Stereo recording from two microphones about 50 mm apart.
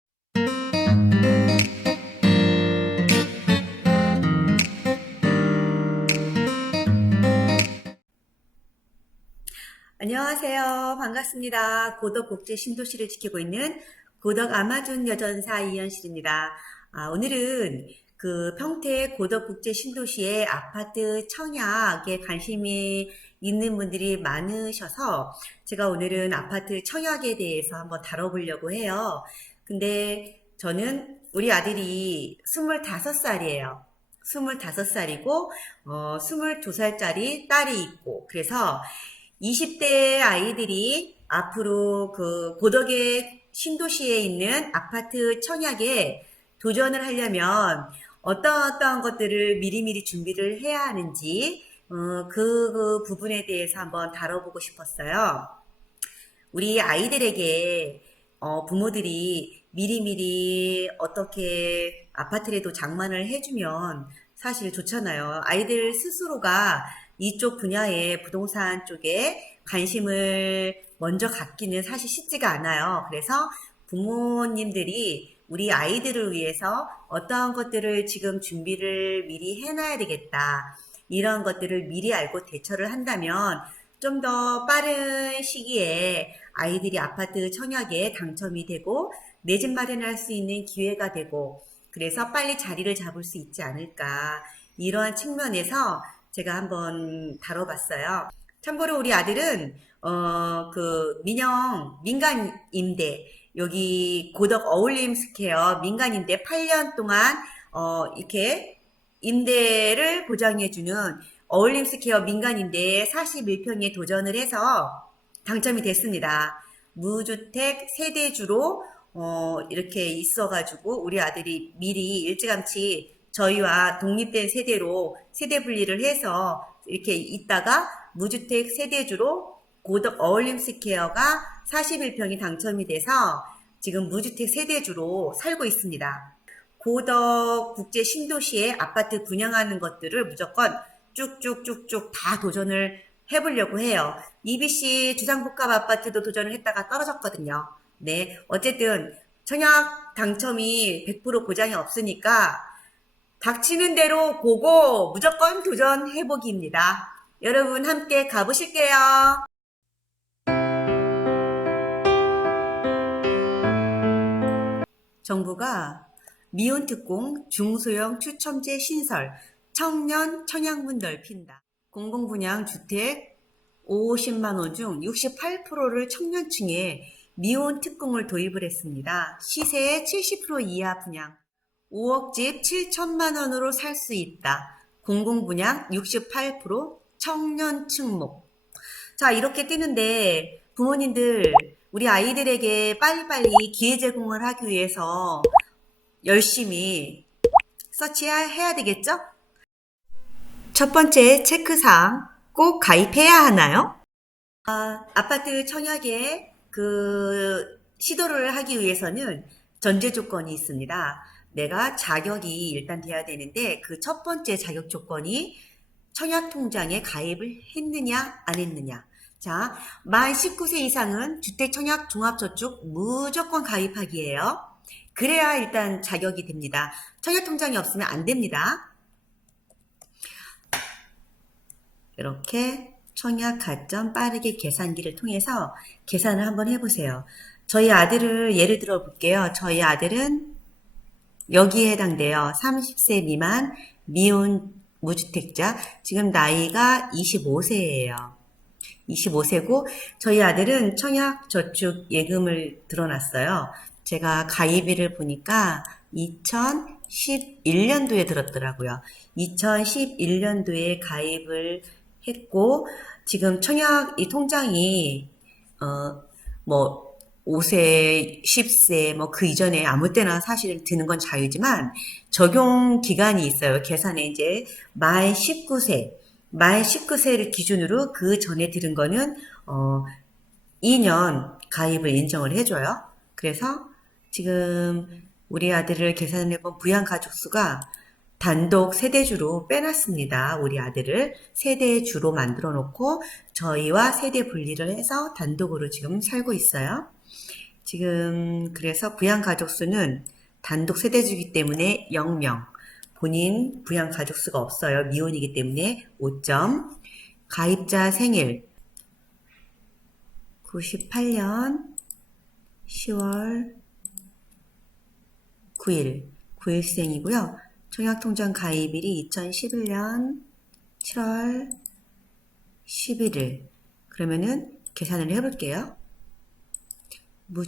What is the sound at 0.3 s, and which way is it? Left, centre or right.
Music, centre.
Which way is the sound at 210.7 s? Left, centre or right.
Centre.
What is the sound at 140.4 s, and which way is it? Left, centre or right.
Speech, centre.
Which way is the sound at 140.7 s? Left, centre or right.
Centre.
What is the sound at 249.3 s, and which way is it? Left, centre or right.
Speech, centre.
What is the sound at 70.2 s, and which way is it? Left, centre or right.
A man's voice, centre.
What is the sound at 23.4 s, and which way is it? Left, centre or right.
Speech, centre.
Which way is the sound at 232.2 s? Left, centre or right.
Centre.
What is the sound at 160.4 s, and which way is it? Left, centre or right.
Music, left.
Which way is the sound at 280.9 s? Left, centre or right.
Centre.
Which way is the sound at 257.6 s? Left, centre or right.
Centre.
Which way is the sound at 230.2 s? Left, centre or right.
Centre.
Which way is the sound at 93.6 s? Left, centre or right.
Centre.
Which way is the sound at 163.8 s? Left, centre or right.
Left.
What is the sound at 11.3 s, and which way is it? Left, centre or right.
Speech, centre.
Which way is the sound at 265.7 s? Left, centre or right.
Centre.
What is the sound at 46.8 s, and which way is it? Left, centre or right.
Speech, centre.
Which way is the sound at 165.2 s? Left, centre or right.
Centre.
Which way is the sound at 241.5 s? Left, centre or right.
Centre.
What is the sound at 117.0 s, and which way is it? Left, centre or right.
Speech, centre.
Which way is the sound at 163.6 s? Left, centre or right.
Left.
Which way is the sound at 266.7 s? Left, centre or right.
Centre.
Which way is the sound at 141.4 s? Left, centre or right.
Centre.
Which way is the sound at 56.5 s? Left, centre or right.
Centre.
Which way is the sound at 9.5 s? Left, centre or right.
Centre.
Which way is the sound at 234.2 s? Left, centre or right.
Centre.